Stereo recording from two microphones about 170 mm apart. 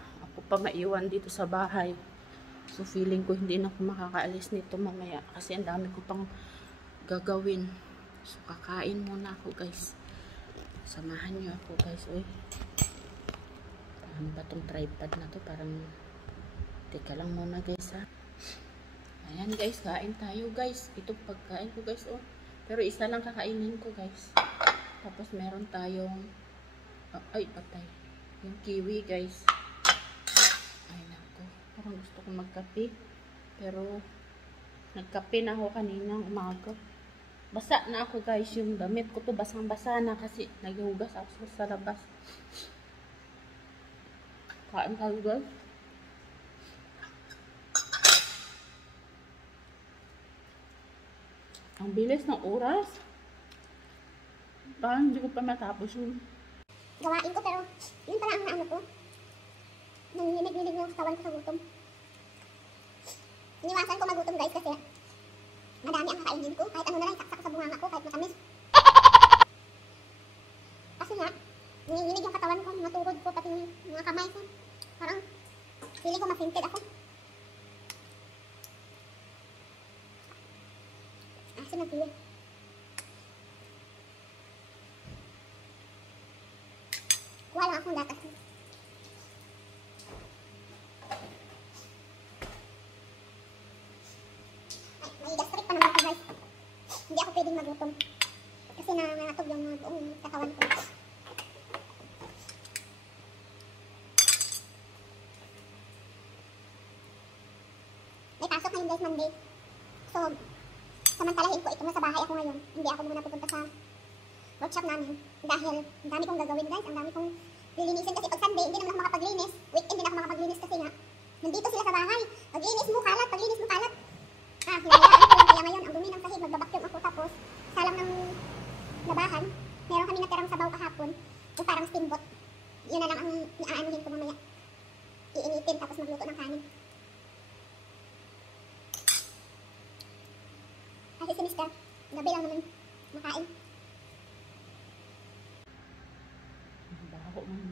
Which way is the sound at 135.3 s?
Centre (ahead or behind).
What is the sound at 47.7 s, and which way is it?
Clink, 25° right (ahead or behind).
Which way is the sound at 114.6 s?
Centre (ahead or behind).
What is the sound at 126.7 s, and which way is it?
Bird, 5° left (ahead or behind).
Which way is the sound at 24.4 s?
20° right (ahead or behind).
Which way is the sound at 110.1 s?
Centre (ahead or behind).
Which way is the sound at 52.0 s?
5° right (ahead or behind).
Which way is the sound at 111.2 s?
Centre (ahead or behind).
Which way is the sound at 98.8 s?
5° left (ahead or behind).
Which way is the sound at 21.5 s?
Centre (ahead or behind).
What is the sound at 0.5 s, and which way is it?
Speech, 5° right (ahead or behind).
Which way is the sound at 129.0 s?
Centre (ahead or behind).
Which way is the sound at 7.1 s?
5° right (ahead or behind).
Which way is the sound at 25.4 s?
Centre (ahead or behind).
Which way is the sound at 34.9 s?
Centre (ahead or behind).